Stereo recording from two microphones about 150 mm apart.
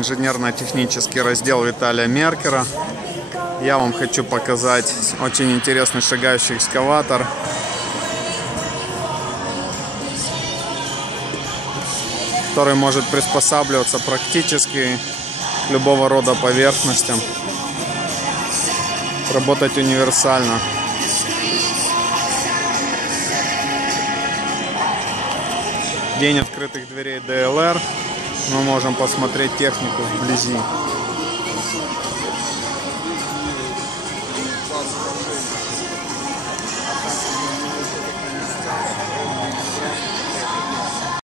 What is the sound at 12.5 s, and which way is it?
Speech, 5° right (ahead or behind).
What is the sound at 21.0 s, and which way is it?
Music, 55° right (ahead or behind).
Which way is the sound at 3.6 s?
Centre (ahead or behind).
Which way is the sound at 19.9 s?
10° right (ahead or behind).